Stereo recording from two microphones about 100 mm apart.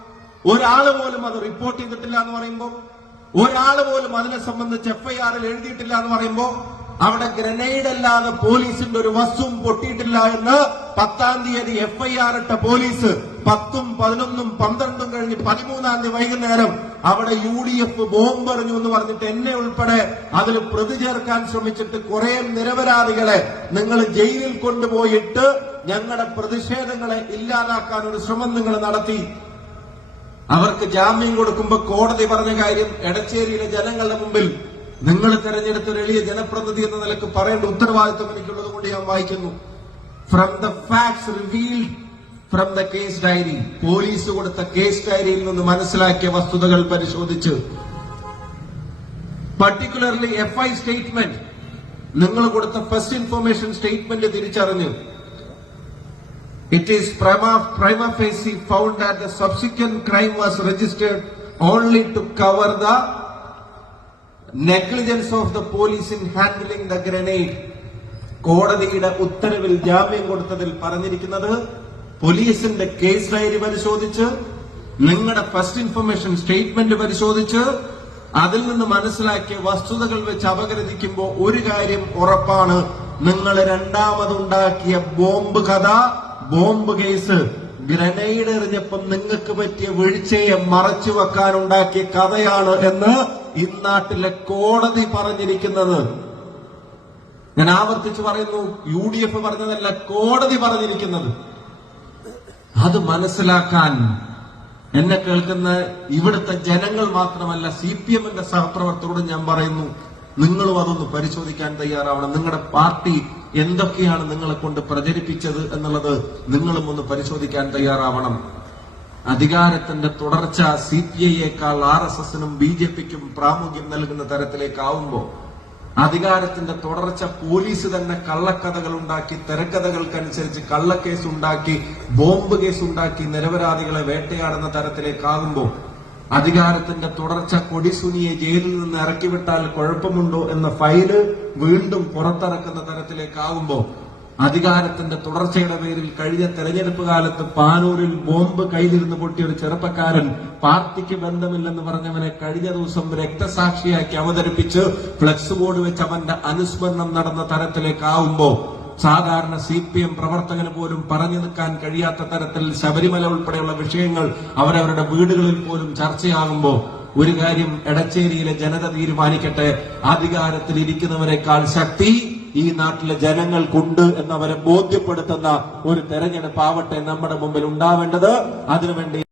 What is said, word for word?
ഒരാള് പോലും അത് റിപ്പോർട്ട് ചെയ്തിട്ടില്ല എന്ന് പറയുമ്പോൾ, ഒരാള് പോലും അതിനെ സംബന്ധിച്ച് എഫ്ഐആറിൽ എഴുതിയിട്ടില്ല എന്ന് പറയുമ്പോൾ, അവിടെ ഗ്രനേഡ് അല്ലാതെ പോലീസിന്റെ ഒരു വസ്തുവും പൊട്ടിയിട്ടില്ല എന്ന് പത്താം തീയതി എഫ്ഐആർ ഇട്ട പോലീസ് പത്തും പതിനൊന്നും പന്ത്രണ്ടും കഴിഞ്ഞ് പതിമൂന്നാം തീയതി വൈകുന്നേരം അവിടെ യു ഡി എഫ് ബോംബെറിഞ്ഞു എന്ന് പറഞ്ഞിട്ട് എന്നെ ഉൾപ്പെടെ അതിൽ പ്രതി ചേർക്കാൻ ശ്രമിച്ചിട്ട് കുറെ നിരപരാധികളെ നിങ്ങൾ ജയിലിൽ കൊണ്ടുപോയിട്ട് ഞങ്ങളുടെ പ്രതിഷേധങ്ങളെ ഇല്ലാതാക്കാൻ ഒരു ശ്രമം നിങ്ങൾ നടത്തി. അവർക്ക് ജാമ്യം കൊടുക്കുമ്പോ കോടതി പറഞ്ഞ കാര്യം എടച്ചേരിയിലെ ജനങ്ങളുടെ മുമ്പിൽ നിങ്ങൾ തെരഞ്ഞെടുത്ത ഒരു എളിയ ജനപ്രതിനിധി എന്ന നിലക്ക് പറയേണ്ട ഉത്തരവാദിത്വം എനിക്കുള്ളത് കൊണ്ട് ഞാൻ വായിക്കുന്നു. From the facts revealed from the case diary, police കൊടുത്ത കേസ് ഡയറിയിൽ നിന്ന് മനസ്സിലാക്കിയ വസ്തുതകൾ പരിശോധിച്ച്, പർട്ടിക്കുലർലി എഫ് ഐ സ്റ്റേറ്റ്മെന്റ്, നിങ്ങൾ കൊടുത്ത ഫസ്റ്റ് ഇൻഫർമേഷൻ സ്റ്റേറ്റ്മെന്റ് തിരിച്ചറിഞ്ഞ്, it is prima facie found that the subsequent crime was registered only to cover the negligence of the police in handling the grenade. കോടതിയുടെ ഉത്തരവിൽ ജാമ്യം കൊടുത്തതിൽ പറഞ്ഞിരിക്കുന്നത് പോലീസിന്റെ കേസ് ഡയറി പരിശോധിച്ച്, നിങ്ങളുടെ ഫസ്റ്റ് ഇൻഫർമേഷൻ സ്റ്റേറ്റ്മെന്റ് പരിശോധിച്ച്, അതിൽ നിന്ന് മനസ്സിലാക്കിയ വസ്തുതകൾ വെച്ച് അപഗ്രഥിക്കുമ്പോൾ ഒരു കാര്യം ഉറപ്പാണ്, നിങ്ങൾ രണ്ടാമതുണ്ടാക്കിയ ബോംബ് കഥ, ബോംബ് കേസ്, ഗ്രനേഡ് എറിഞ്ഞപ്പം നിങ്ങൾക്ക് പറ്റിയ വീഴ്ചയെ മറച്ചു വെക്കാനുണ്ടാക്കിയ കഥയാണ് എന്ന് ഇന്നാട്ടിലെ കോടതി പറഞ്ഞിരിക്കുന്നത്. ഞാൻ ആവർത്തിച്ച് പറയുന്നു, യു ഡി എഫ് പറഞ്ഞതല്ല, കോടതി പറഞ്ഞിരിക്കുന്നത്. അത് മനസ്സിലാക്കാൻ എന്നെ കേൾക്കുന്ന ഇവിടുത്തെ ജനങ്ങൾ മാത്രമല്ല, സി പി എമ്മിന്റെ സഹപ്രവർത്തകരോട് ഞാൻ പറയുന്നു, നിങ്ങളും അതൊന്ന് പരിശോധിക്കാൻ തയ്യാറാവണം. നിങ്ങളുടെ പാർട്ടി എന്തൊക്കെയാണ് നിങ്ങളെ കൊണ്ട് പ്രചരിപ്പിച്ചത് എന്നുള്ളത് നിങ്ങളും ഒന്ന് പരിശോധിക്കാൻ തയ്യാറാവണം. അധികാരത്തിന്റെ തുടർച്ച C P ഐയേക്കാൾ R S എസിനും B J പിക്കും പ്രാമുഖ്യം നൽകുന്ന തരത്തിലേക്കാവുമ്പോ, അധികാരത്തിന്റെ തുടർച്ച പോലീസ് തന്നെ കള്ളക്കഥകൾ ഉണ്ടാക്കി, തിരക്കഥകൾക്കനുസരിച്ച് കള്ളക്കേസ് ഉണ്ടാക്കി, ബോംബ് കേസ് ഉണ്ടാക്കി നിരപരാധികളെ വേട്ടയാടുന്ന തരത്തിലേക്കാകുമ്പോ, അധികാരത്തിന്റെ തുടർച്ച കൊടിസുനിയെ ജയിലിൽ നിന്ന് ഇറക്കിവിട്ടാൽ കുഴപ്പമുണ്ടോ എന്ന ഫയല് വീണ്ടും പുറത്തിറക്കുന്ന തരത്തിലേക്കാകുമ്പോ, അധികാരത്തിന്റെ തുടർച്ചയുടെ പേരിൽ കഴിഞ്ഞ തെരഞ്ഞെടുപ്പ് കാലത്ത് പാനൂരിൽ ബോംബ് കയ്യിലിരുന്ന് പൊട്ടിയ ഒരു ചെറുപ്പക്കാരൻ പാർട്ടിക്ക് ബന്ധമില്ലെന്ന് പറഞ്ഞവനെ കഴിഞ്ഞ ദിവസം രക്തസാക്ഷിയാക്കി അവതരിപ്പിച്ച് ഫ്ലെക്സ് ബോർഡ് വെച്ച് അവന്റെ അനുസ്മരണം നടന്ന തരത്തിലേക്കാവുമ്പോ, സാധാരണ സി പി എം പ്രവർത്തകന് പോലും പറഞ്ഞു നിൽക്കാൻ കഴിയാത്ത തരത്തിൽ ശബരിമല ഉൾപ്പെടെയുള്ള വിഷയങ്ങൾ അവരവരുടെ വീടുകളിൽ പോലും ചർച്ചയാകുമ്പോ, ഒരു കാര്യം എടച്ചേരിയിലെ ജനത തീരുമാനിക്കട്ടെ, അധികാരത്തിൽ ഇരിക്കുന്നവരെക്കാൾ ശക്തി ഈ നാട്ടിലെ ജനങ്ങൾക്കുണ്ട് എന്നവരെ ബോധ്യപ്പെടുത്തുന്ന ഒരു തെരഞ്ഞെടുപ്പ് ആവട്ടെ നമ്മുടെ മുമ്പിൽ ഉണ്ടാവേണ്ടത്. അതിനുവേണ്ടി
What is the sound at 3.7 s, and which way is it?
A man's voice, centre (ahead or behind).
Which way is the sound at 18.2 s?
35° left (ahead or behind).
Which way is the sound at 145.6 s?
35° left (ahead or behind).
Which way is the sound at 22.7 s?
35° left (ahead or behind).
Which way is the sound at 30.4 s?
30° left (ahead or behind).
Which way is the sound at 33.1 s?
30° left (ahead or behind).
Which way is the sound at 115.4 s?
30° left (ahead or behind).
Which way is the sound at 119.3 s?
35° left (ahead or behind).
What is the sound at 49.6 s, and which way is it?
A man's voice, 30° left (ahead or behind).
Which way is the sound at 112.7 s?
40° left (ahead or behind).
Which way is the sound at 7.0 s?
30° left (ahead or behind).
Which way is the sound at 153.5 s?
30° left (ahead or behind).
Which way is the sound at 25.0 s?
30° left (ahead or behind).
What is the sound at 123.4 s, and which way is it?
A man's voice, 30° left (ahead or behind).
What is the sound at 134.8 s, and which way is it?
A man's voice, 30° left (ahead or behind).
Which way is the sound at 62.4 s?
35° left (ahead or behind).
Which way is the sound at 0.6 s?
Centre (ahead or behind).